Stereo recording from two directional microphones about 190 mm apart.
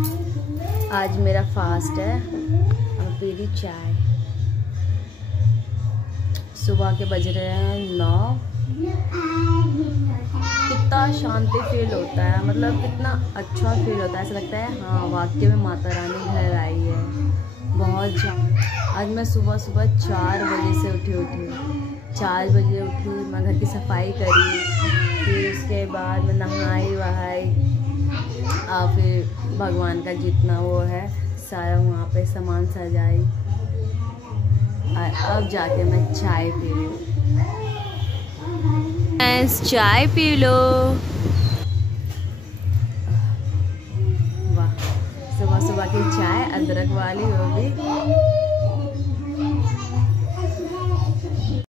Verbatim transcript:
आज मेरा फास्ट है और पी रही चाय। सुबह के बज रहे हैं नौ। कितना शांति फील होता है, मतलब कितना अच्छा फील होता है। ऐसा लगता है हाँ वाकई में माता रानी घर आई है। बहुत ज़्यादा। आज मैं सुबह सुबह चार बजे से उठी उठी चार बजे उठी मैं घर की सफाई करी, फिर उसके बाद मैं नहाई वहाई और फिर भगवान का जितना वो है सारा वहाँ पे सामान सजाई और अब जाके मैं चाय पी रही हूँ। चाय पी लो। वाह, सुबह सुबह की चाय अदरक वाली होगी।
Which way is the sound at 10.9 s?
15° left (ahead or behind).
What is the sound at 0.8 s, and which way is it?
Speech, 15° left (ahead or behind).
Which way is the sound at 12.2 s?
10° left (ahead or behind).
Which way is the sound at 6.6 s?
15° left (ahead or behind).